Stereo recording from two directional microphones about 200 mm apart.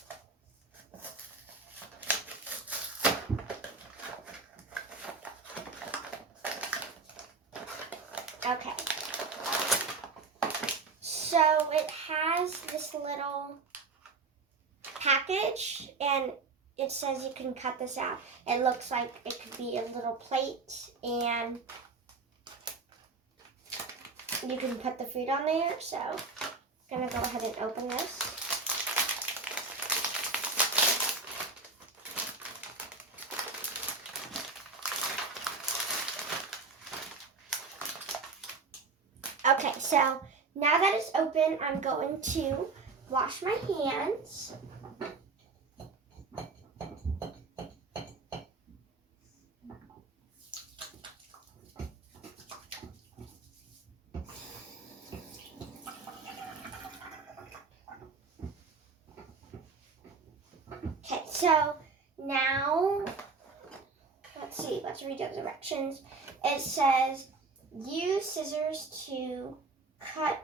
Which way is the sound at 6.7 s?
5° right (ahead or behind).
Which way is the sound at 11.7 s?
30° right (ahead or behind).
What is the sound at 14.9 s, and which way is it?
A woman's voice, 35° right (ahead or behind).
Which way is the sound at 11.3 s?
35° right (ahead or behind).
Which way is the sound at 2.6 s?
5° right (ahead or behind).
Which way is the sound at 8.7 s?
5° right (ahead or behind).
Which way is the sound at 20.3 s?
35° right (ahead or behind).